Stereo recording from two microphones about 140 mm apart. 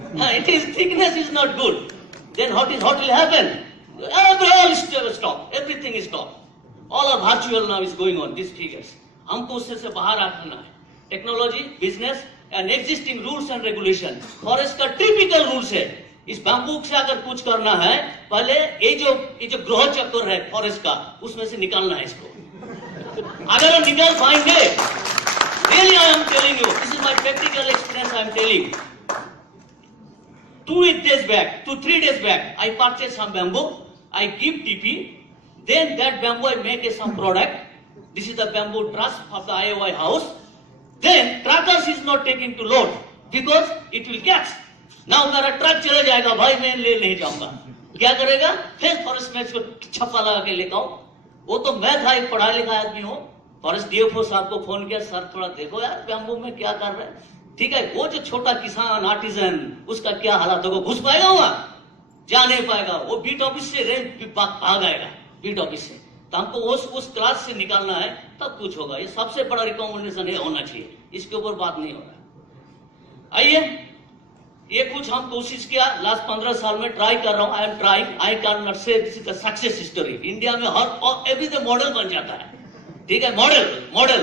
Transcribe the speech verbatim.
Uh, it is thickness is not good. Then what is what will happen? All stop. Everything is stopped. All our virtual now is going on. These figures. हमको उससे से बाहर आना है. Technology, business and existing rules and regulation. Forest का typical rules है. इस bamboo से अगर कुछ करना है, पहले ये जो ये जो ग्रह चक्कर है फॉरेस्ट का, उसमें से निकालना है इसको. अगर हम निकाल पाएंगे, really I am telling you, this is my practical experience I am telling. Two days back, two three days back, I purchased some bamboo. I give T P. Then that bamboo I make a some product. This is the bamboo truss of the I O I house. Then truckers is not taking to load because it will catch. Now मेरा truck चला जाएगा भाई मैं ले नहीं जाऊंगा. क्या करेगा? फिर फॉरेस्ट में इसको छप्पा लगा के लेकर आओ. वो तो मैं था एक पढ़ा लिखा आदमी हूँ. फॉरेस्ट डीएफओ साहब को फोन किया, सर थोड़ा देखो यार बैम्बू में क्या कर रहे हैं. ठीक है, वो जो छोटा किसान आर्टिजन उसका क्या हालात होगा, घुस पाएगा वहां? जा नहीं पाएगा. वो बीट ऑफिस से रेंज भाग आएगा बीट ऑफिस से. तो हमको उस उस क्लास से निकालना है, तब कुछ होगा. ये सबसे बड़ा रिकमेंडेशन है, होना चाहिए. इसके ऊपर बात नहीं हो रहा. आइए, ये कुछ हम कोशिश किया लास्ट पंद्रह साल में, ट्राई कर रहा हूं. I am trying. I can not से this is the success story. India में हर एवरी मॉडल बन जाता है. ठीक है, मॉडल मॉडल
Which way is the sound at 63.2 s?
50° left (ahead or behind).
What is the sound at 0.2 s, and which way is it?
A man's voice, 50° left (ahead or behind).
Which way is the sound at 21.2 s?
50° left (ahead or behind).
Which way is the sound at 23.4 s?
50° left (ahead or behind).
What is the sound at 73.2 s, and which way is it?
A man's voice, 50° left (ahead or behind).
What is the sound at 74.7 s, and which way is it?
A man's voice, 50° left (ahead or behind).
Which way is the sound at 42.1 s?
50° left (ahead or behind).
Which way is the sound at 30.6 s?
50° left (ahead or behind).